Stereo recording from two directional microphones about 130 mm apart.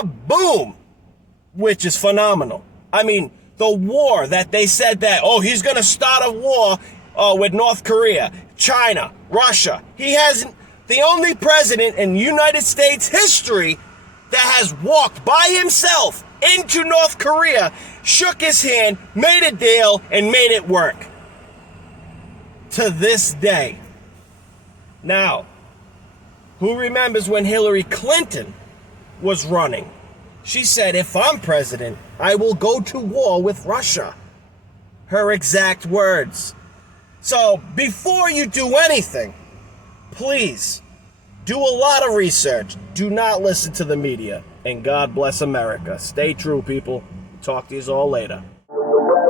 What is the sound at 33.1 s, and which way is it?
Speech, 20° left (ahead or behind).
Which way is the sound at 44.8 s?
25° left (ahead or behind).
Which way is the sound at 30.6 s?
30° left (ahead or behind).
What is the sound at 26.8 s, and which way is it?
Speech, 20° left (ahead or behind).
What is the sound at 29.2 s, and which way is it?
A man's voice, 20° left (ahead or behind).